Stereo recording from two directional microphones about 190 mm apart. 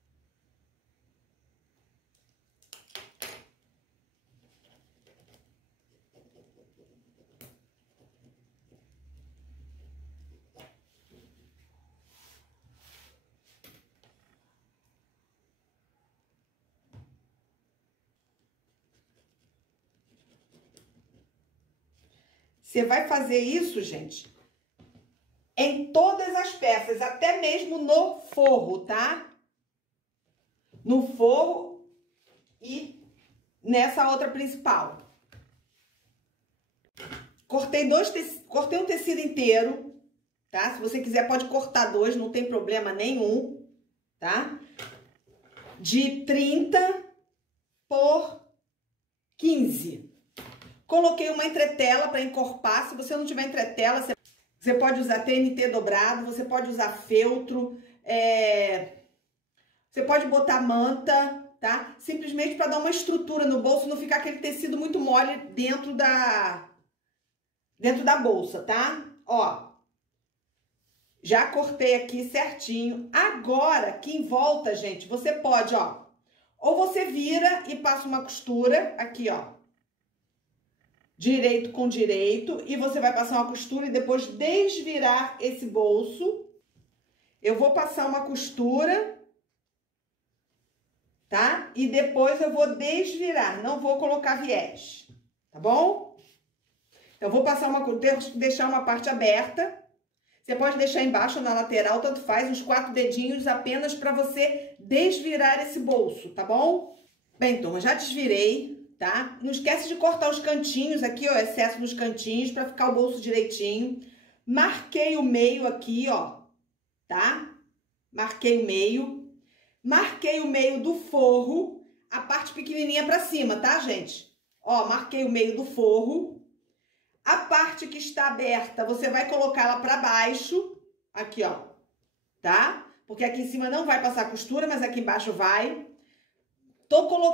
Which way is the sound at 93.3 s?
45° left (ahead or behind).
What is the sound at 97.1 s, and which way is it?
Speech, 50° left (ahead or behind).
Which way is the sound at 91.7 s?
45° left (ahead or behind).